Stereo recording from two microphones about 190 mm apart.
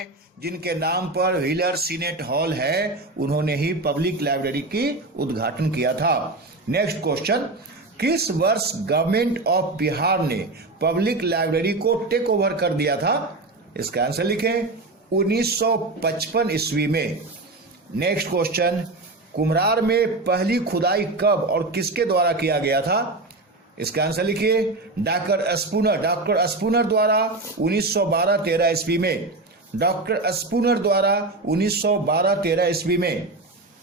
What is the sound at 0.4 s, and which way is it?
A man's voice, 55° right (ahead or behind).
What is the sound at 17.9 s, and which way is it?
A man's voice, 55° right (ahead or behind).